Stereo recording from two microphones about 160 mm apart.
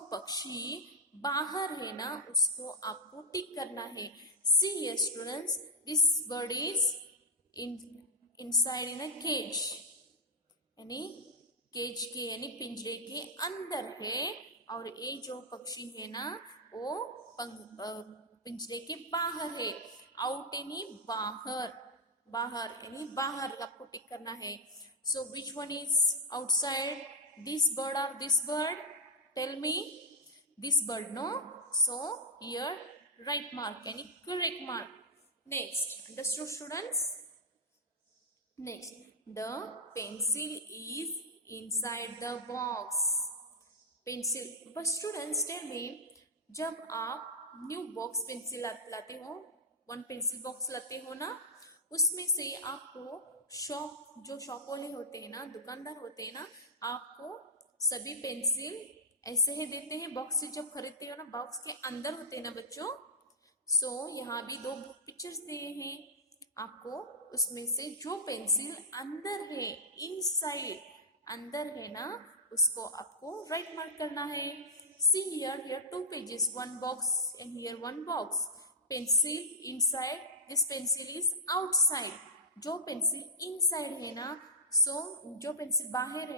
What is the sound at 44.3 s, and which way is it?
A woman's voice, 20° left (ahead or behind).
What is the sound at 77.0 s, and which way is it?
A woman's voice, centre (ahead or behind).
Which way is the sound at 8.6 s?
25° left (ahead or behind).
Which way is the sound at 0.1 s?
25° left (ahead or behind).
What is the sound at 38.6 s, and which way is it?
A woman's voice, 20° left (ahead or behind).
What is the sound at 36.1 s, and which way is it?
A woman's voice, 15° left (ahead or behind).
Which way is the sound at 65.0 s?
20° left (ahead or behind).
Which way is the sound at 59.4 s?
20° left (ahead or behind).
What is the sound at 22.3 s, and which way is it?
A woman's voice, 25° left (ahead or behind).